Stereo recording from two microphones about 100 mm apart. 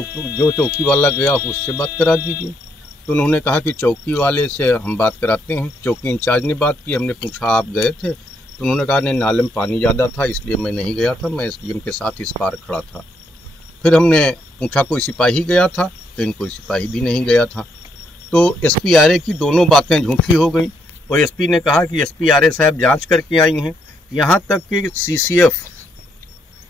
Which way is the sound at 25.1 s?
30° left (ahead or behind).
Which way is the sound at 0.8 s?
15° left (ahead or behind).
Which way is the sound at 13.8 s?
10° left (ahead or behind).